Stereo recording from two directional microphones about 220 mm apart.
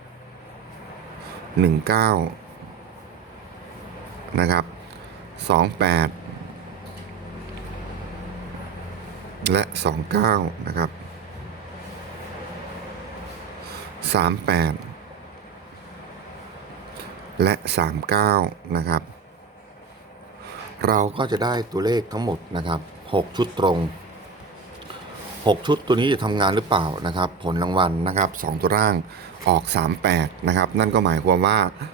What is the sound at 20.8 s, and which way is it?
Speech, 35° right (ahead or behind).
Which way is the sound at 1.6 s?
45° right (ahead or behind).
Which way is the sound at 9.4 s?
50° right (ahead or behind).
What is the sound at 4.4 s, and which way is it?
Speech, 50° right (ahead or behind).